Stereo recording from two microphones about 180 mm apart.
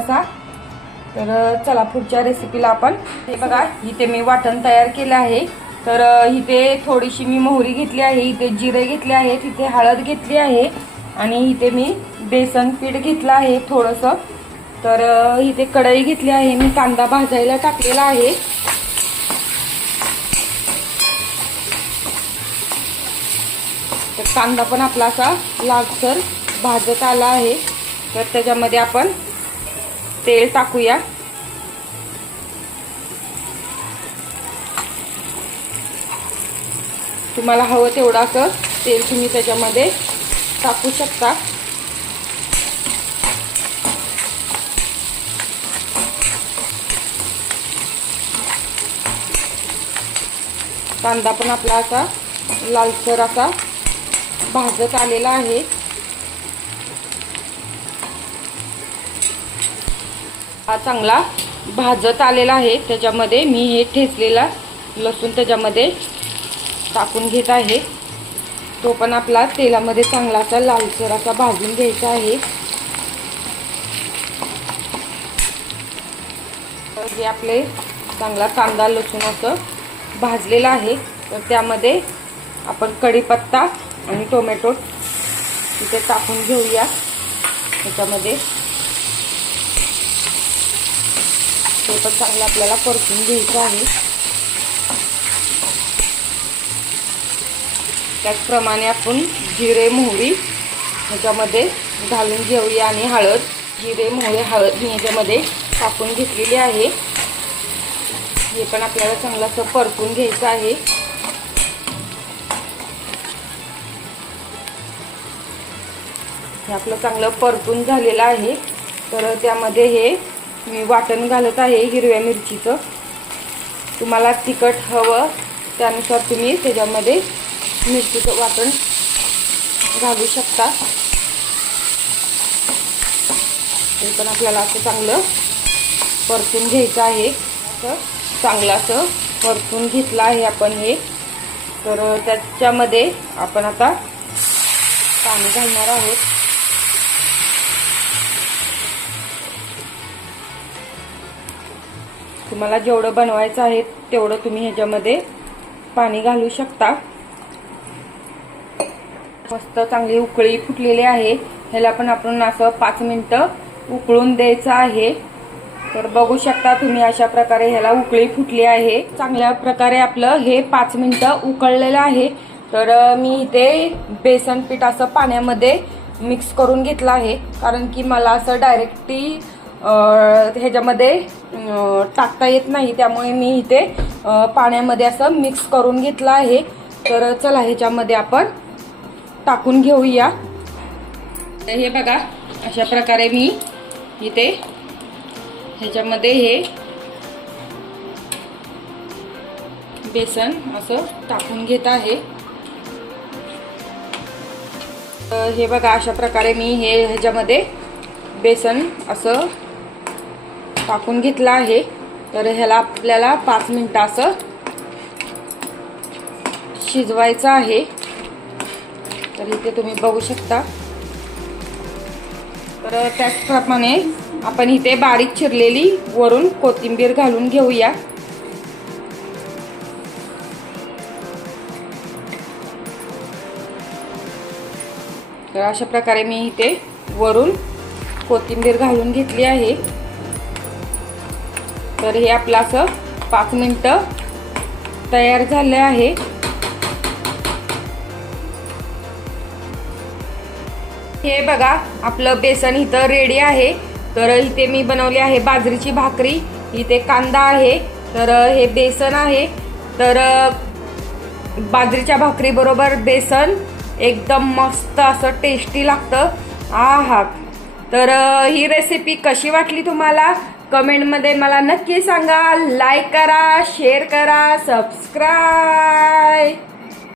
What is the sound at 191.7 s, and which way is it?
A woman's voice, 55° right (ahead or behind).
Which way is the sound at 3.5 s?
Centre (ahead or behind).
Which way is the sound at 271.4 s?
10° left (ahead or behind).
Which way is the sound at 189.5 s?
5° left (ahead or behind).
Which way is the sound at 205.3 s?
Centre (ahead or behind).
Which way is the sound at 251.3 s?
Centre (ahead or behind).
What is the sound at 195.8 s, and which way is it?
A woman's voice, 55° right (ahead or behind).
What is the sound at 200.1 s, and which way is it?
A woman's voice, 65° right (ahead or behind).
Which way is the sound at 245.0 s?
Centre (ahead or behind).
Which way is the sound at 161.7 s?
10° left (ahead or behind).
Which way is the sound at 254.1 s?
Centre (ahead or behind).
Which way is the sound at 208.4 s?
5° right (ahead or behind).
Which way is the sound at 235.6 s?
Centre (ahead or behind).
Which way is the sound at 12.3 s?
5° left (ahead or behind).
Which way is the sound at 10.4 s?
10° left (ahead or behind).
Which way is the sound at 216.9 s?
5° right (ahead or behind).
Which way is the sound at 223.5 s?
Centre (ahead or behind).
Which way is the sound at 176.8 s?
Centre (ahead or behind).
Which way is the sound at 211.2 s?
Centre (ahead or behind).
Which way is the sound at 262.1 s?
Centre (ahead or behind).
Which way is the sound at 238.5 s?
Centre (ahead or behind).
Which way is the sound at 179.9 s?
10° left (ahead or behind).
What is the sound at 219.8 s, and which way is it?
A woman's voice, centre (ahead or behind).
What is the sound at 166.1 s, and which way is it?
A woman's voice, 10° left (ahead or behind).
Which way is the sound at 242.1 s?
Centre (ahead or behind).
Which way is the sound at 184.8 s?
Centre (ahead or behind).